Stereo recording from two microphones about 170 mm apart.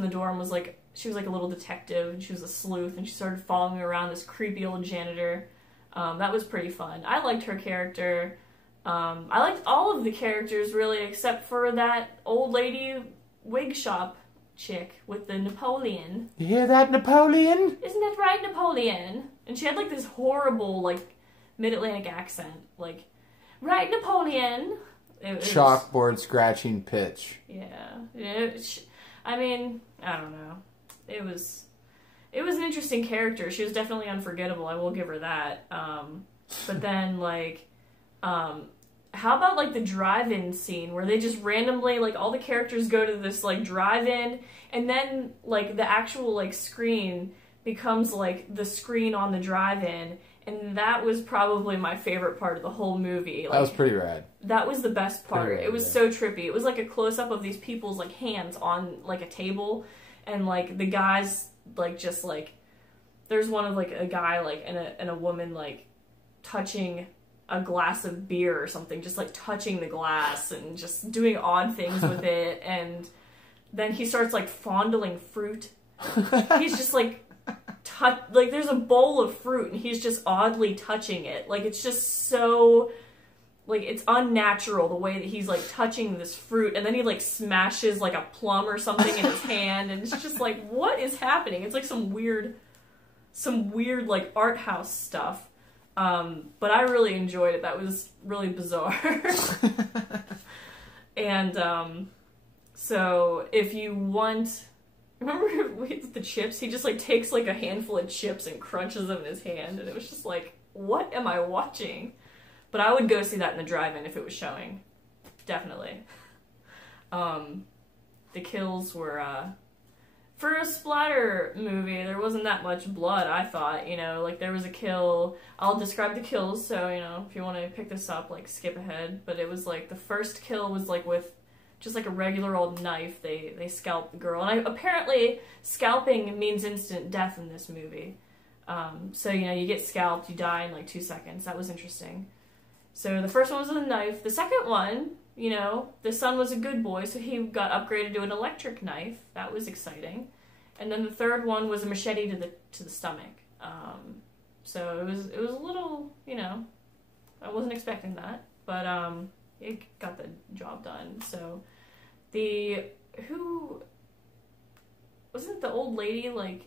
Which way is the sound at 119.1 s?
5° right (ahead or behind).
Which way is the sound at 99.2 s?
25° left (ahead or behind).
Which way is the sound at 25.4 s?
25° left (ahead or behind).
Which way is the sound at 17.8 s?
5° right (ahead or behind).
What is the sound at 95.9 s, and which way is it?
Speech, 5° right (ahead or behind).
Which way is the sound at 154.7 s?
5° right (ahead or behind).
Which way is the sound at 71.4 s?
5° right (ahead or behind).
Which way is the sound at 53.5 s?
25° left (ahead or behind).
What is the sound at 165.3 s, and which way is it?
Speech, 5° right (ahead or behind).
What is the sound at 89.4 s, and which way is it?
Speech, 5° right (ahead or behind).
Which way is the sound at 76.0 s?
25° left (ahead or behind).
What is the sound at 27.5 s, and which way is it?
A woman's voice, 5° right (ahead or behind).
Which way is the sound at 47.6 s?
5° right (ahead or behind).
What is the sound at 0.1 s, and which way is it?
A woman's voice, 5° right (ahead or behind).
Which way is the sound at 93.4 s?
Centre (ahead or behind).